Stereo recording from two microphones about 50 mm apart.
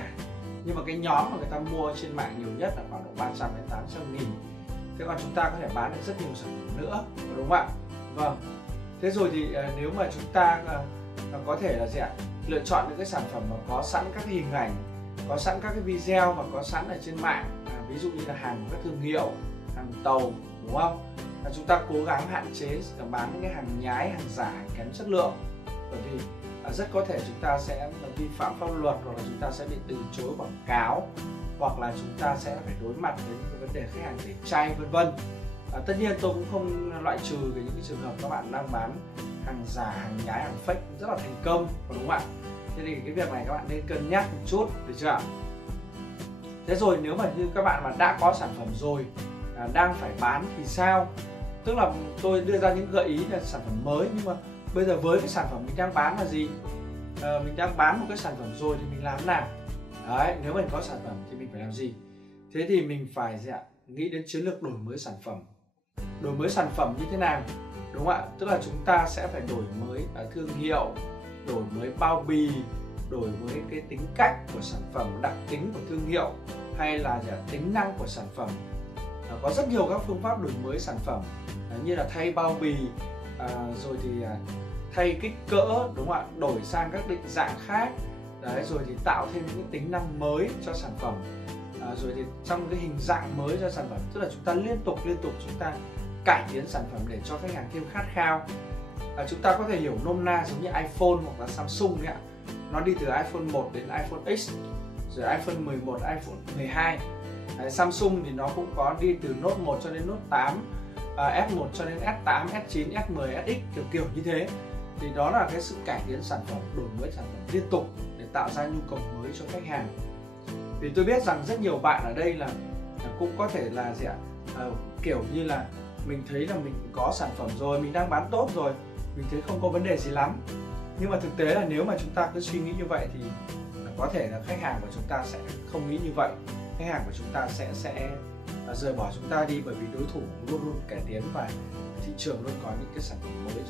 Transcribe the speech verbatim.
Nhưng mà cái nhóm mà người ta mua trên mạng nhiều nhất là khoảng độ ba trăm đến tám trăm nghìn. Thế còn chúng ta có thể bán được rất nhiều sản phẩm nữa, đúng không ạ? Vâng. Thế rồi thì uh, nếu mà chúng ta uh, có thể là gì ạ? Lựa chọn những cái sản phẩm mà có sẵn các cái hình ảnh, có sẵn các cái video và có sẵn ở trên mạng, à, ví dụ như là hàng của các thương hiệu, hàng tàu, đúng không? Và chúng ta cố gắng hạn chế bán những cái hàng nhái, hàng giả, hàng kém chất lượng, bởi vì à, rất có thể chúng ta sẽ vi phạm pháp luật, hoặc là chúng ta sẽ bị từ chối quảng cáo, hoặc là chúng ta sẽ phải đối mặt với những cái vấn đề khách hàng tẩy chay, vân vân. À, tất nhiên tôi cũng không loại trừ về những cái trường hợp các bạn đang bán hàng giả, hàng nhái, hàng fake rất là thành công, đúng không ạ? Thế thì cái việc này các bạn nên cân nhắc một chút, được chưa ạ? Thế rồi nếu mà như các bạn mà đã có sản phẩm rồi, à, đang phải bán thì sao? Tức là tôi đưa ra những gợi ý là sản phẩm mới, nhưng mà bây giờ với cái sản phẩm mình đang bán là gì? À, mình đang bán một cái sản phẩm rồi thì mình làm thế nào? Đấy, nếu mình có sản phẩm thì mình phải làm gì? Thế thì mình phải gì ạ? Nghĩ đến chiến lược đổi mới sản phẩm. Đổi mới sản phẩm như thế nào? Đúng không ạ? Tức là chúng ta sẽ phải đổi mới thương hiệu, đổi mới bao bì, đổi mới cái tính cách của sản phẩm, đặc tính của thương hiệu, hay là tính năng của sản phẩm. À, có rất nhiều các phương pháp đổi mới sản phẩm, à, như là thay bao bì, à, rồi thì à, thay kích cỡ, đúng không ạ? Đổi sang các định dạng khác, đấy, rồi thì tạo thêm những tính năng mới cho sản phẩm, à, rồi thì trong cái hình dạng mới cho sản phẩm. Tức là chúng ta liên tục liên tục chúng ta cải tiến sản phẩm để cho khách hàng thêm khát khao. À, chúng ta có thể hiểu nôm na giống như iPhone hoặc là Samsung ạ. Nó đi từ iPhone một đến iPhone X, rồi iPhone mười một, iPhone mười hai. Đấy, Samsung thì nó cũng có đi từ Note một cho đến Note tám, à, S một cho đến S tám, S chín, S mười, S X, kiểu kiểu như thế. Thì đó là cái sự cải tiến sản phẩm, đổi mới sản phẩm liên tục để tạo ra nhu cầu mới cho khách hàng. Vì tôi biết rằng rất nhiều bạn ở đây là cũng có thể là gì ạ? À, kiểu như là mình thấy là mình có sản phẩm rồi, mình đang bán tốt rồi, mình thấy không có vấn đề gì lắm. Nhưng mà thực tế là nếu mà chúng ta cứ suy nghĩ như vậy thì có thể là khách hàng của chúng ta sẽ không nghĩ như vậy. Khách hàng của chúng ta sẽ sẽ rời bỏ chúng ta đi, bởi vì đối thủ luôn luôn cải tiến và thị trường luôn có những cái sản phẩm mới.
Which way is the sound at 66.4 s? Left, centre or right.
Centre.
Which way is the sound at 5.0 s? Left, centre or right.
Centre.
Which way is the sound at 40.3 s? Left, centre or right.
Centre.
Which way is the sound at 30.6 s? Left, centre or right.
Centre.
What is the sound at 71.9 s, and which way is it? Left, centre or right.
Speech, centre.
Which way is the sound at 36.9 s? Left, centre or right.
Centre.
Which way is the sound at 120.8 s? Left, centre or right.
Centre.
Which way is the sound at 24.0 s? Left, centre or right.
Centre.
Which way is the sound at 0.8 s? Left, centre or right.
Centre.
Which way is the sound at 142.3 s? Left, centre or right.
Centre.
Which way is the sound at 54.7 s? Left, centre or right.
Centre.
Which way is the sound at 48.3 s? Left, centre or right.
Centre.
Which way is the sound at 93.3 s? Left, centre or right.
Centre.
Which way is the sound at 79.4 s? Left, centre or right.
Centre.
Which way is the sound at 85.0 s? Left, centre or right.
Centre.